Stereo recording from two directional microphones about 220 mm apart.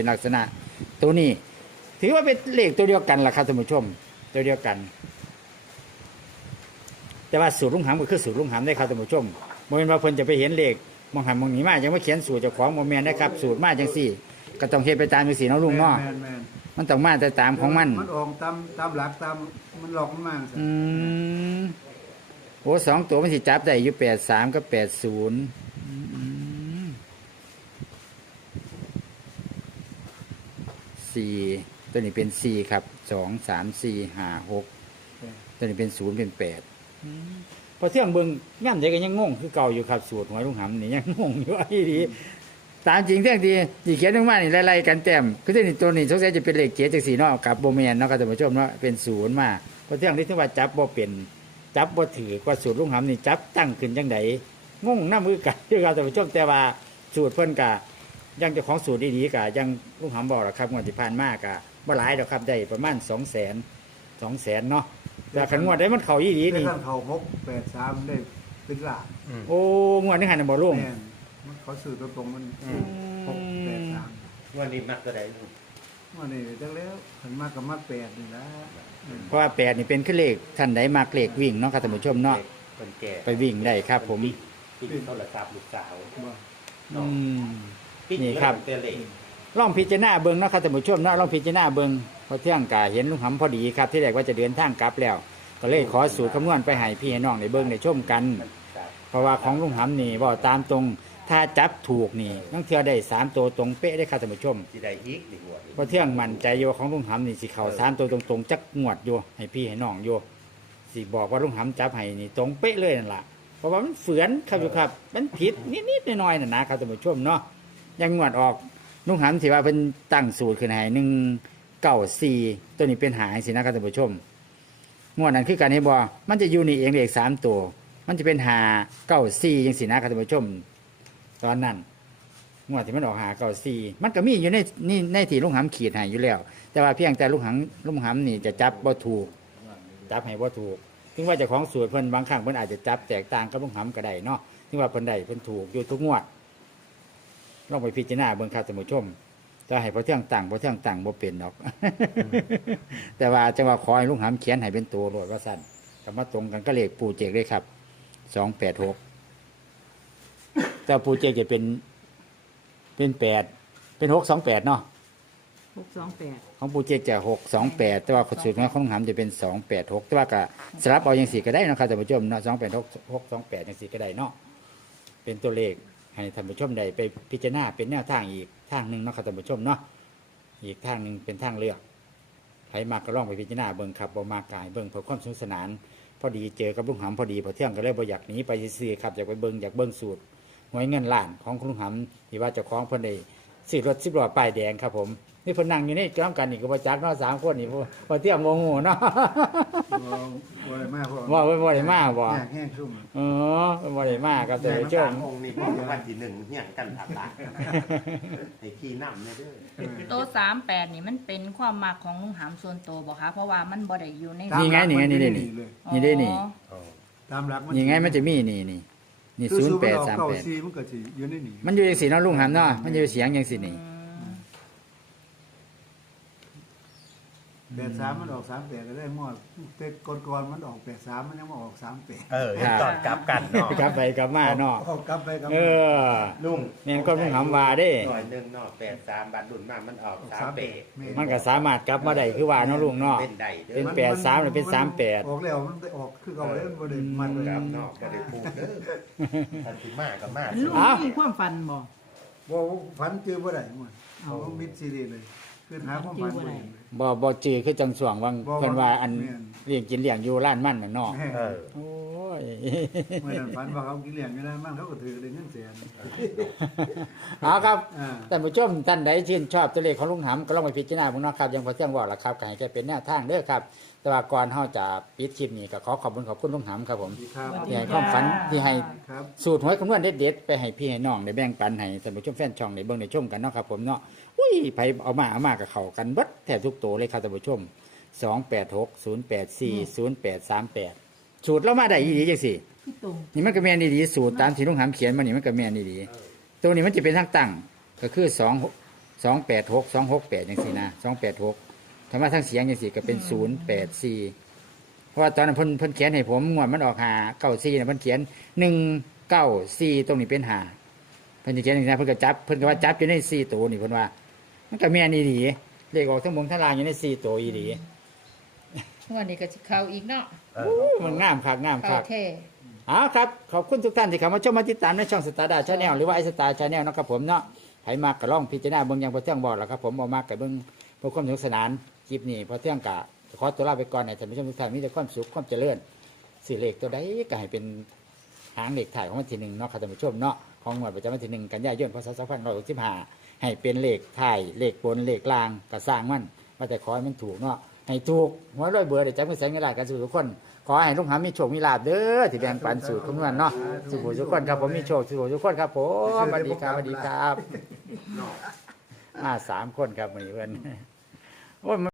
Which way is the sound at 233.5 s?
35° right (ahead or behind).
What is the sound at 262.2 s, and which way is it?
Speech, 30° right (ahead or behind).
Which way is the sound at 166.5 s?
25° right (ahead or behind).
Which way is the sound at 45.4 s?
40° right (ahead or behind).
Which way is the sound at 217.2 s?
10° left (ahead or behind).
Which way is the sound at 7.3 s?
35° right (ahead or behind).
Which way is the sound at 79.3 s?
35° right (ahead or behind).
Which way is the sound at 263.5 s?
5° left (ahead or behind).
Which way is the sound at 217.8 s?
40° right (ahead or behind).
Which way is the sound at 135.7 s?
40° right (ahead or behind).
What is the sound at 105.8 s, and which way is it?
Speech, 30° right (ahead or behind).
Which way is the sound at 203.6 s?
25° right (ahead or behind).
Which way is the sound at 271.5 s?
20° right (ahead or behind).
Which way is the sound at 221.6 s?
45° right (ahead or behind).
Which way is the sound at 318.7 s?
35° right (ahead or behind).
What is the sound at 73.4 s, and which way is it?
A man's voice, 30° right (ahead or behind).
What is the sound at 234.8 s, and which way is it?
Speech, 15° left (ahead or behind).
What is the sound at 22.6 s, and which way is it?
Speech, 40° right (ahead or behind).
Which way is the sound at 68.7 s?
15° left (ahead or behind).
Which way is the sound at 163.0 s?
25° right (ahead or behind).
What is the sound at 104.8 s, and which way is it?
Speech, 50° right (ahead or behind).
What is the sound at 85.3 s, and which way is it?
Speech, 25° right (ahead or behind).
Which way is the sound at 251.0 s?
30° left (ahead or behind).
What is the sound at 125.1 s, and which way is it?
Speech, 35° right (ahead or behind).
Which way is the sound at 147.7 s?
30° right (ahead or behind).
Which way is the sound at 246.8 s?
10° left (ahead or behind).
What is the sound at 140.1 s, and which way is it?
Speech, 30° right (ahead or behind).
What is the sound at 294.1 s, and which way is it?
A man's voice, 45° right (ahead or behind).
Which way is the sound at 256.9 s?
25° right (ahead or behind).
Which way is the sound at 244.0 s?
30° right (ahead or behind).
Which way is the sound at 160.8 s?
25° right (ahead or behind).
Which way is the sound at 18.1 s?
10° left (ahead or behind).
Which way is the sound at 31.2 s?
40° right (ahead or behind).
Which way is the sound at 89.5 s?
30° right (ahead or behind).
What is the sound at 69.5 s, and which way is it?
A man's voice, 30° right (ahead or behind).